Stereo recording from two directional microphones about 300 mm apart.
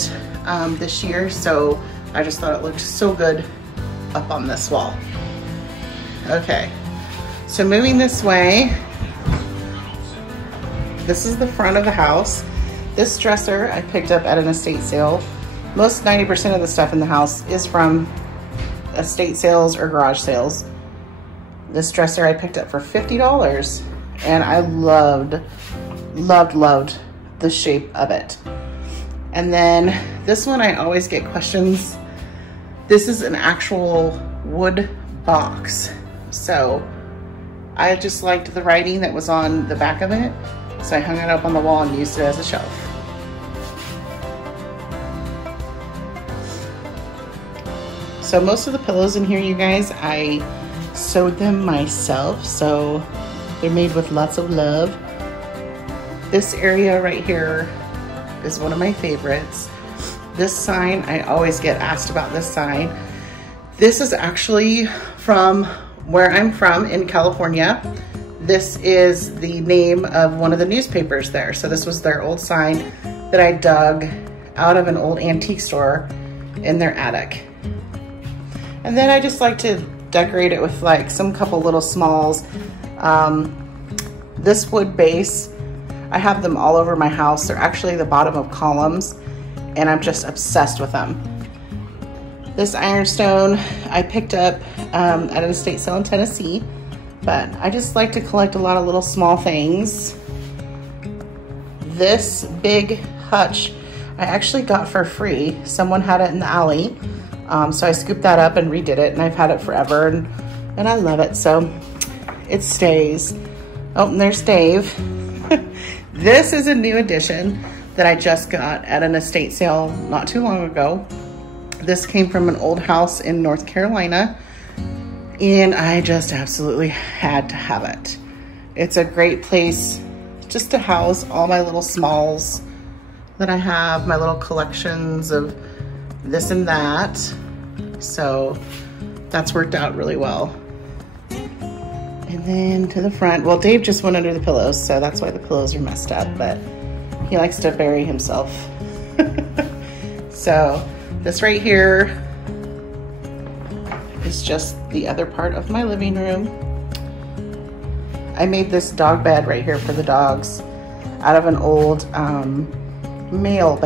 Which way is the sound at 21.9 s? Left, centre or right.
Centre.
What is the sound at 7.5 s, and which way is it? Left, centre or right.
A woman's voice, centre.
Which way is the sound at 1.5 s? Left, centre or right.
Centre.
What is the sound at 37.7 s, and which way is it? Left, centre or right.
Speech, centre.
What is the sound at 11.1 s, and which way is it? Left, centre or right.
A woman's voice, centre.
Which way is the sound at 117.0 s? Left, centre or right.
Centre.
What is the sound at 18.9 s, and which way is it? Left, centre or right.
A woman's voice, centre.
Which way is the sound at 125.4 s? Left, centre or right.
Centre.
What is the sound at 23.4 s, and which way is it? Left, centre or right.
Speech, centre.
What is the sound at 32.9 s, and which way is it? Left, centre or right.
Speech, centre.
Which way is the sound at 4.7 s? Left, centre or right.
Centre.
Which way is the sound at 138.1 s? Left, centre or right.
Centre.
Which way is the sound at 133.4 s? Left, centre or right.
Centre.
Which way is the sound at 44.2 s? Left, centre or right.
Centre.